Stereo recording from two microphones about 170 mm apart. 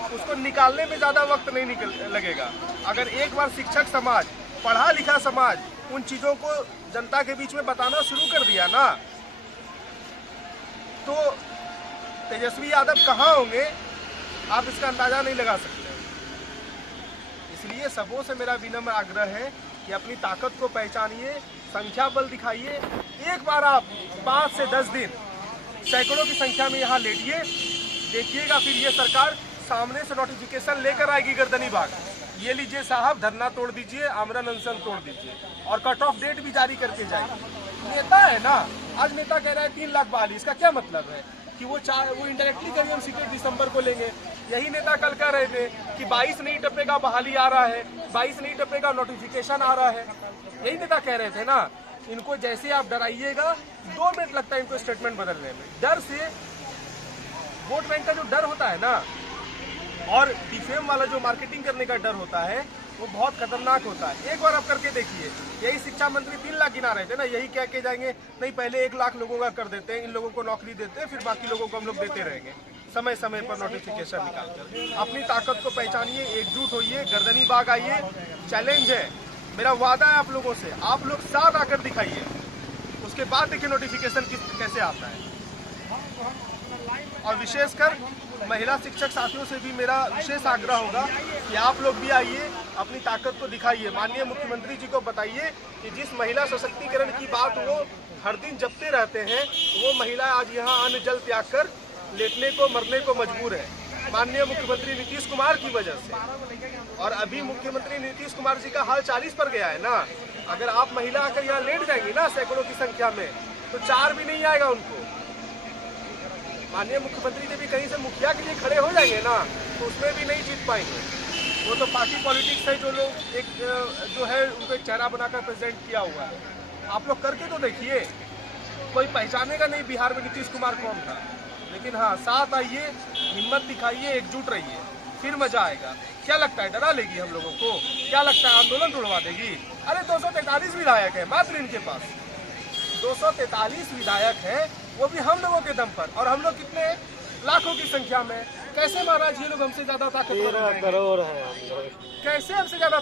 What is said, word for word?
उसको निकालने में ज़्यादा वक्त नहीं निकल लगेगा। अगर एक बार शिक्षक समाज, पढ़ा लिखा समाज उन चीज़ों को जनता के बीच में बताना शुरू कर दिया ना, तो तेजस्वी यादव कहाँ होंगे आप इसका अंदाज़ा नहीं लगा सकते। इसलिए सबों से मेरा विनम्र आग्रह है कि अपनी ताकत को पहचानिए, संख्या बल दिखाइए। एक बार आप पाँच से दस दिन सैकड़ों की संख्या में यहाँ लेटिए, देखिएगा फिर ये सरकार सामने से नोटिफिकेशन लेकर आएगी गर्दनी बाग, ये लीजिए साहब धरना तोड़ दीजिए, आमरण अनशन तोड़ दीजिए, और कट ऑफ डेट भी जारी करके जाएगी। नेता है ना, आज नेता कह रहा है तीन लाख बहाली, इसका क्या मतलब है कि वो चार वो इंडायरेक्टली करिए हम सीटें दिसंबर को लेंगे। यही नेता कल कह रहे थे कि बाईस नहीं टपेगा बहाली आ रहा है, बाईस नहीं टपेगा नोटिफिकेशन आ रहा है, यही नेता कह रहे थे ना। इनको जैसे आप डराइएगा, दो मिनट लगता है इनको स्टेटमेंट बदलने में। डर से, वोट बैंक का जो डर होता है ना, और डिफेम वाला जो मार्केटिंग करने का डर होता है, वो बहुत खतरनाक होता है। एक बार आप करके देखिए, यही शिक्षा मंत्री तीन लाख गिना रहे थे ना, यही कह के जाएंगे नहीं पहले एक लाख लोगों का कर देते हैं, इन लोगों को नौकरी देते हैं, फिर बाकी लोगों को हम लोग देते रहेंगे समय समय पर नोटिफिकेशन निकालकर। अपनी ताकत को पहचानिए, एकजुट होइए, गर्दनी बाग आइए। चैलेंज है, मेरा वादा है आप लोगों से, आप लोग साथ आकर दिखाइए, उसके बाद देखिए नोटिफिकेशन किस कैसे आता है। और विशेषकर महिला शिक्षक साथियों से भी मेरा विशेष आग्रह होगा कि आप लोग भी आइए, अपनी ताकत को दिखाइए। माननीय मुख्यमंत्री जी को बताइए कि जिस महिला सशक्तिकरण की बात वो हर दिन जपते रहते हैं, वो महिला आज यहाँ अन्न जल त्याग कर लेटने को मरने को मजबूर है माननीय मुख्यमंत्री नीतीश कुमार की वजह से। और अभी मुख्यमंत्री नीतीश कुमार जी का हाल चालीस पर गया है ना। अगर आप महिला आकर यहाँ लेट जाएंगी ना सैकड़ों की संख्या में, तो चार भी नहीं आएगा उनको। माननीय मुख्यमंत्री जी भी कहीं से मुखिया के लिए खड़े हो जाएंगे ना, तो उसमें भी नहीं जीत पाएंगे। वो तो पार्टी पॉलिटिक्स है, जो लोग एक जो है उनको एक चेहरा बनाकर प्रेजेंट किया हुआ है। आप लोग करके तो देखिए, कोई पहचानेगा नहीं बिहार में नीतीश कुमार कौन था। लेकिन हाँ, साथ आइए, हिम्मत दिखाइए, एकजुट रहिए, फिर मजा आएगा। क्या लगता है डरा लेगी हम लोगों को? क्या लगता है आंदोलन तोड़वा देगी? अरे दो सौ तैतालीस विधायक है मात्र इनके पास, दो सौ तैतालीस विधायक है, वो भी हम लोगों के दम पर। और हम लोग कितने लाखों की संख्या में, कैसे महाराज ये लोग हमसे ज्यादा ताकतवर हैं? कैसे हमसे ज्यादा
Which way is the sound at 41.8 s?
35° left (ahead or behind).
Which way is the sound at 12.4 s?
Centre (ahead or behind).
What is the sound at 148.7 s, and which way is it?
A man's voice, 30° left (ahead or behind).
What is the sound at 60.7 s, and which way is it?
A man's voice, 15° right (ahead or behind).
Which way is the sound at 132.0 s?
5° right (ahead or behind).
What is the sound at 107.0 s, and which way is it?
Speech, centre (ahead or behind).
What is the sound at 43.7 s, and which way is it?
Vehicle, 30° left (ahead or behind).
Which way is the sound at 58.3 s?
15° right (ahead or behind).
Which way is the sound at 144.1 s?
10° right (ahead or behind).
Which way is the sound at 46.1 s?
5° right (ahead or behind).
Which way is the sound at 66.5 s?
5° right (ahead or behind).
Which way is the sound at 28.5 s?
10° right (ahead or behind).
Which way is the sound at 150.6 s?
35° right (ahead or behind).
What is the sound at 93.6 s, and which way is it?
Speech, centre (ahead or behind).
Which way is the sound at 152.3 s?
Centre (ahead or behind).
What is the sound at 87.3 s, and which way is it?
A man's voice, centre (ahead or behind).